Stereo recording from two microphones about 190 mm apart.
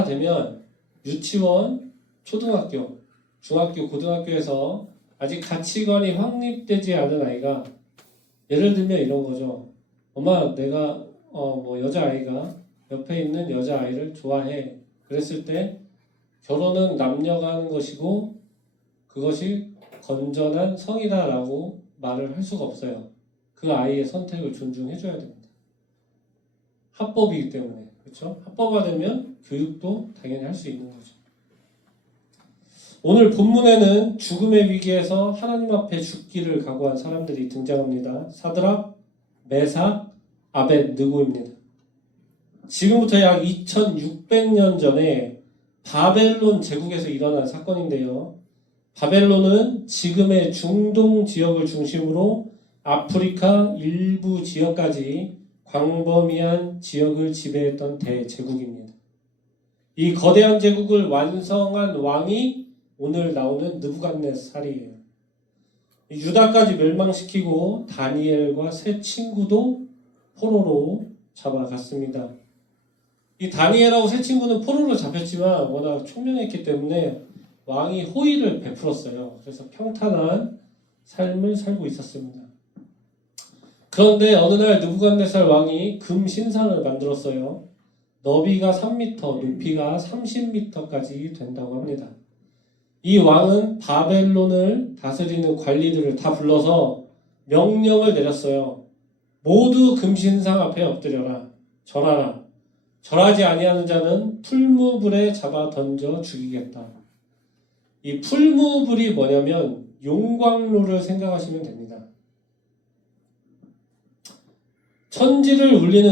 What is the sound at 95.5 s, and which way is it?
Speech, 40° left (ahead or behind).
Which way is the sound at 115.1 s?
40° left (ahead or behind).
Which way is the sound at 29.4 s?
40° left (ahead or behind).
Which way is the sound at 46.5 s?
40° left (ahead or behind).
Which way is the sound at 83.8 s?
40° left (ahead or behind).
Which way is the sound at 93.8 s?
40° left (ahead or behind).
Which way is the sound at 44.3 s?
40° left (ahead or behind).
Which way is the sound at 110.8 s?
40° left (ahead or behind).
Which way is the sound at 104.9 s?
40° left (ahead or behind).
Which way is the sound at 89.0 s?
40° left (ahead or behind).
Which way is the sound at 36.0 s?
40° left (ahead or behind).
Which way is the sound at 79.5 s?
40° left (ahead or behind).